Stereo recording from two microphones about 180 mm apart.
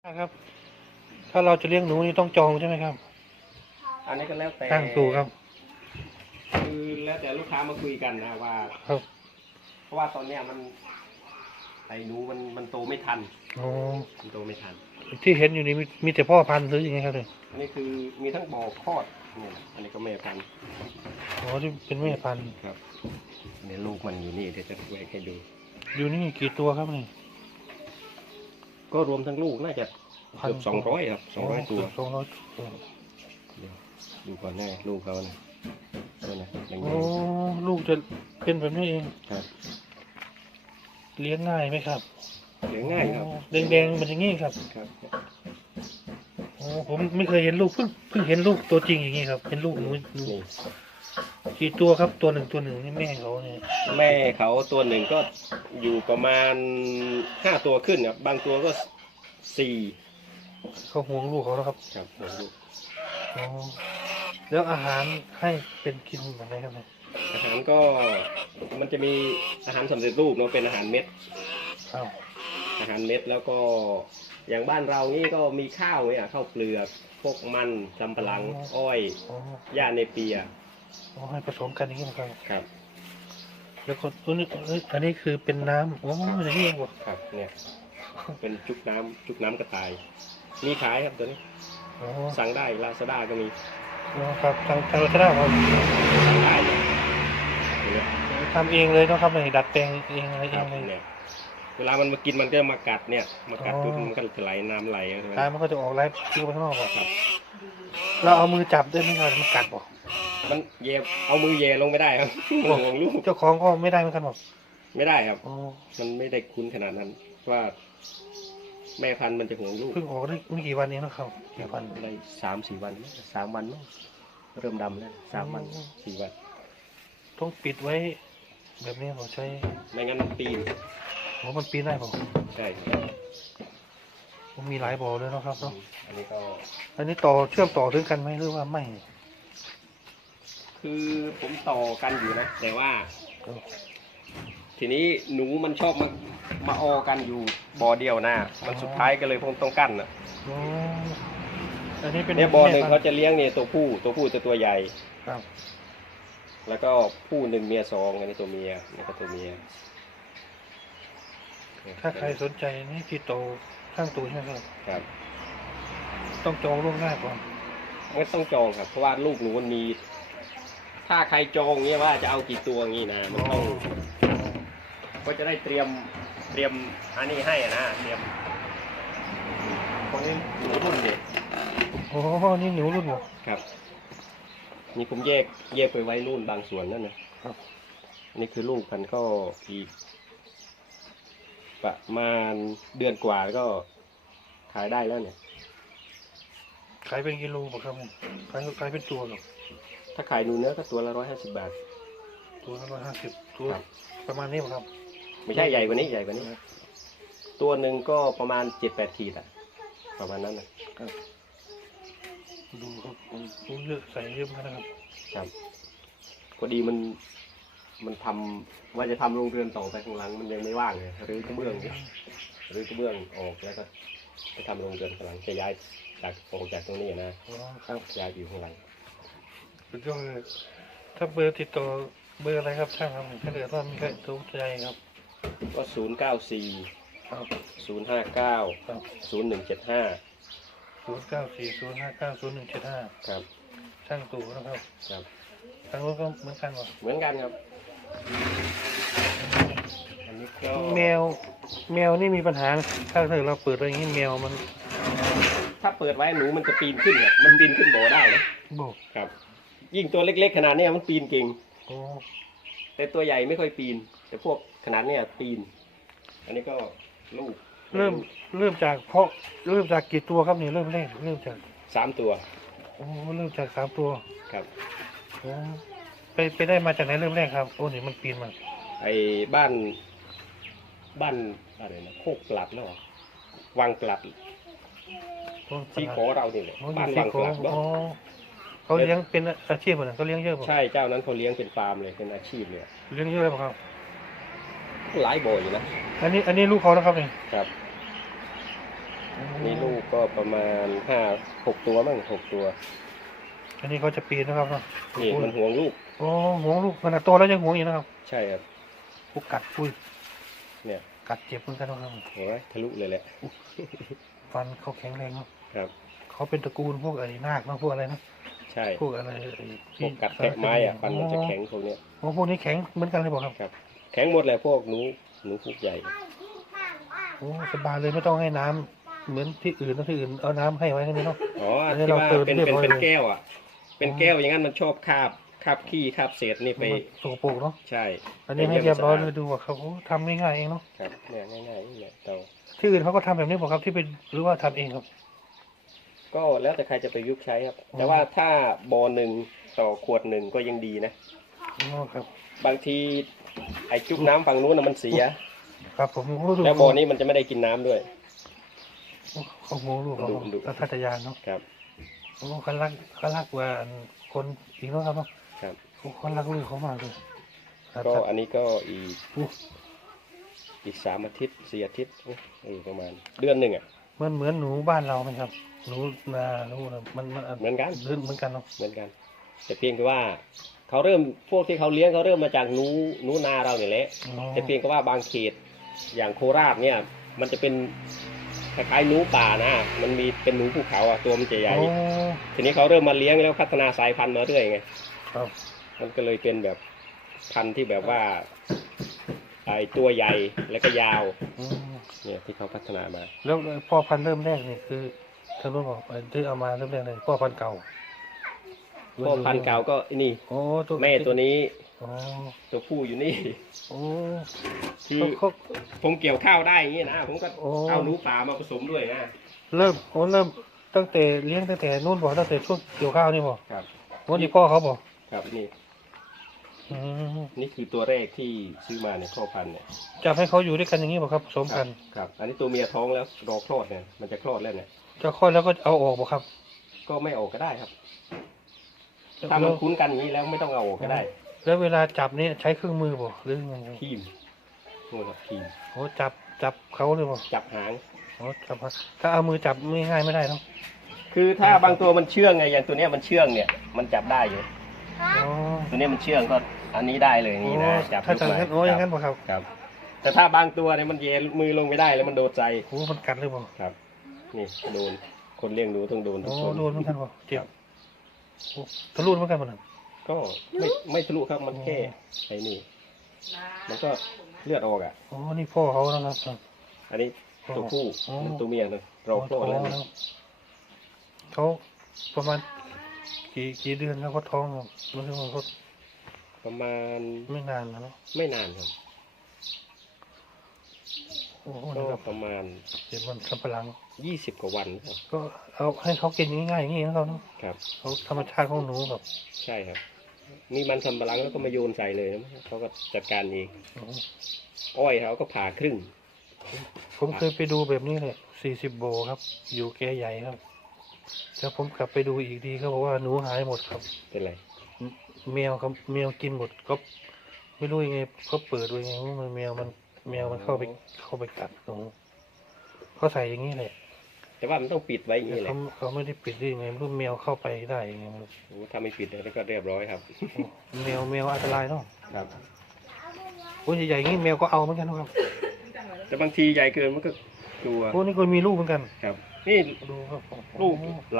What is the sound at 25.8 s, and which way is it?
Speech, centre (ahead or behind).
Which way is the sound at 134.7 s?
5° left (ahead or behind).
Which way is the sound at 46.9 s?
Centre (ahead or behind).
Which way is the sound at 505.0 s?
40° left (ahead or behind).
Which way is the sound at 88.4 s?
40° right (ahead or behind).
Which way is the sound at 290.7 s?
35° left (ahead or behind).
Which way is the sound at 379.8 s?
40° left (ahead or behind).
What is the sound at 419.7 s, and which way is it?
Speech, 10° left (ahead or behind).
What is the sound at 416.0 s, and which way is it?
Speech, 50° left (ahead or behind).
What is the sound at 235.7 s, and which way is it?
Speech, 35° left (ahead or behind).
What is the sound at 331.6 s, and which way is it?
Speech, 45° left (ahead or behind).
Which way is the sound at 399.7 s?
40° left (ahead or behind).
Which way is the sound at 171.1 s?
25° left (ahead or behind).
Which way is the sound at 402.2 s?
35° left (ahead or behind).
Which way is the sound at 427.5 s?
35° left (ahead or behind).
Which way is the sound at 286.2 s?
45° left (ahead or behind).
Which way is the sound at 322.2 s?
Centre (ahead or behind).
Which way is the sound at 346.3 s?
40° left (ahead or behind).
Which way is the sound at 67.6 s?
50° right (ahead or behind).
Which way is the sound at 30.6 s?
45° right (ahead or behind).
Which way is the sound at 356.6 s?
40° left (ahead or behind).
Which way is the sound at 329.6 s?
10° left (ahead or behind).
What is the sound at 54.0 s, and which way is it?
Speech, 35° right (ahead or behind).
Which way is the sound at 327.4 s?
Centre (ahead or behind).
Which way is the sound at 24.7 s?
60° right (ahead or behind).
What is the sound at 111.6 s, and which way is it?
Speech, 45° right (ahead or behind).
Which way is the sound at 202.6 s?
5° right (ahead or behind).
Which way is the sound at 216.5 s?
25° left (ahead or behind).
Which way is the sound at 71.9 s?
5° right (ahead or behind).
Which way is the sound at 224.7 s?
40° left (ahead or behind).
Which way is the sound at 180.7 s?
30° left (ahead or behind).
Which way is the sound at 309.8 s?
15° left (ahead or behind).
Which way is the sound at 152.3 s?
40° left (ahead or behind).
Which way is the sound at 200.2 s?
25° left (ahead or behind).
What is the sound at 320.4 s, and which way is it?
Speech, 35° left (ahead or behind).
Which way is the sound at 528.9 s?
45° left (ahead or behind).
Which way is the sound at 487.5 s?
Centre (ahead or behind).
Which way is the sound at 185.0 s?
30° left (ahead or behind).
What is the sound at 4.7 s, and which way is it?
Speech, 5° right (ahead or behind).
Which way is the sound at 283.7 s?
45° left (ahead or behind).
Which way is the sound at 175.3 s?
20° left (ahead or behind).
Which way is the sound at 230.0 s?
Centre (ahead or behind).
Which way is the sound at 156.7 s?
35° left (ahead or behind).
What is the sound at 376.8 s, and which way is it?
Speech, centre (ahead or behind).